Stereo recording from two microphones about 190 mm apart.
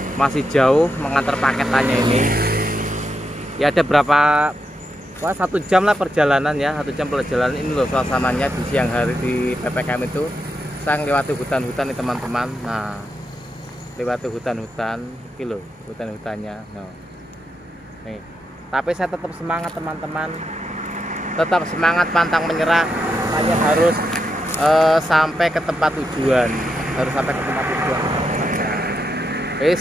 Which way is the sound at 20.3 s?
35° right (ahead or behind).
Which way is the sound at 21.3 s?
5° left (ahead or behind).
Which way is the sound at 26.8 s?
5° right (ahead or behind).